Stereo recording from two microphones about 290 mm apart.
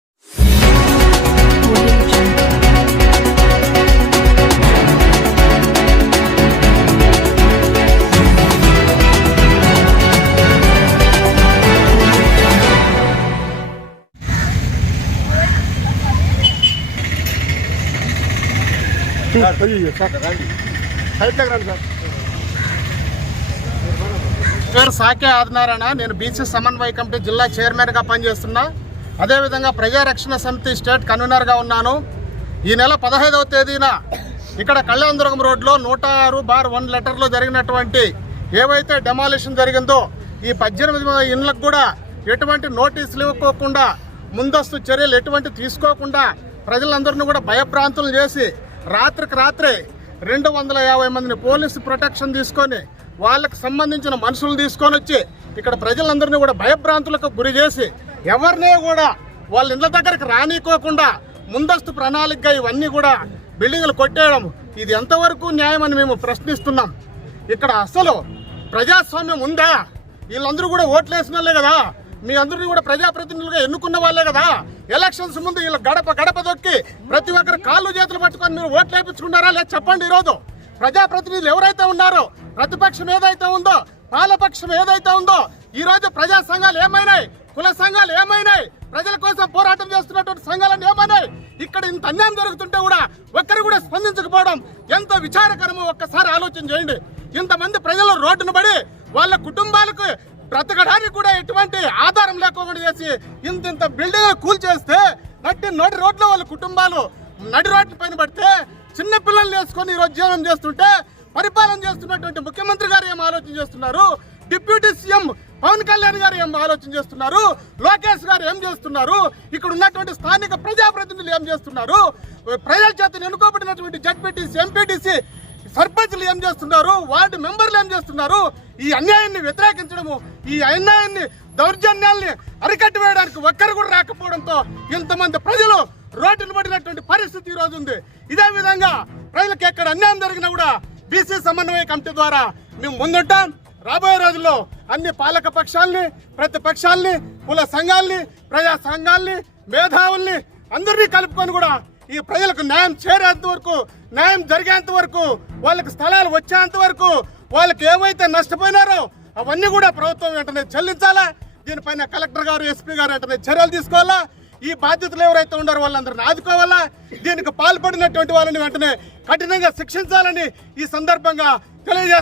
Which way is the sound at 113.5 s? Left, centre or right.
Centre.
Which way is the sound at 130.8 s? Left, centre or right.
Centre.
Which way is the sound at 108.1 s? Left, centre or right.
Centre.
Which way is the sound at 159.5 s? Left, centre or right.
Centre.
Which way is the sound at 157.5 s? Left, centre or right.
Centre.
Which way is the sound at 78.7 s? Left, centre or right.
Centre.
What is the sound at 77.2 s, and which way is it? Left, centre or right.
A man's voice, centre.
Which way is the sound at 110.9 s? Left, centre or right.
Centre.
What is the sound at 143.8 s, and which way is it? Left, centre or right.
Speech, centre.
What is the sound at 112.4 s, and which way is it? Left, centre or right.
Speech, centre.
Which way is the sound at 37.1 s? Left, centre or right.
Centre.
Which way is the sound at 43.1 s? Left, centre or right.
Centre.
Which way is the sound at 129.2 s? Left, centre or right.
Centre.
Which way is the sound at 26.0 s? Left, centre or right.
Centre.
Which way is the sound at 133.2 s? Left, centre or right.
Centre.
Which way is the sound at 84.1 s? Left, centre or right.
Centre.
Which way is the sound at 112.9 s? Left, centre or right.
Centre.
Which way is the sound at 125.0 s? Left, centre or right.
Centre.